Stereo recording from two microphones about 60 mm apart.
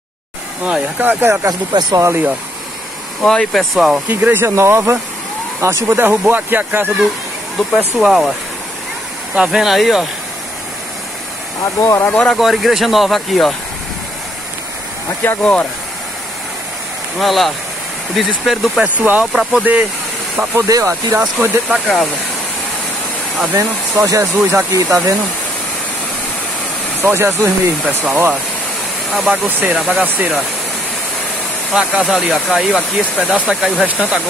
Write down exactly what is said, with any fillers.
Olha, a casa do pessoal ali, ó. Olha aí, pessoal, aqui Igreja Nova. A chuva derrubou aqui a casa do, do pessoal, ó. Tá vendo aí, ó? Agora, agora, agora, Igreja Nova aqui, ó. Aqui agora. Olha lá. O desespero do pessoal pra poder, pra poder, ó, tirar as coisas dentro da casa. Tá vendo? Só Jesus aqui, tá vendo? Só Jesus mesmo, pessoal, ó. A bagunceira, a bagaceira, ó. Olha a casa ali, ó. Caiu aqui, esse pedaço vai cair o restante agora.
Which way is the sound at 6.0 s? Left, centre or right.
Right.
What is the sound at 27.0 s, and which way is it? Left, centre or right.
Speech, right.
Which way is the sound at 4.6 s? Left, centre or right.
Right.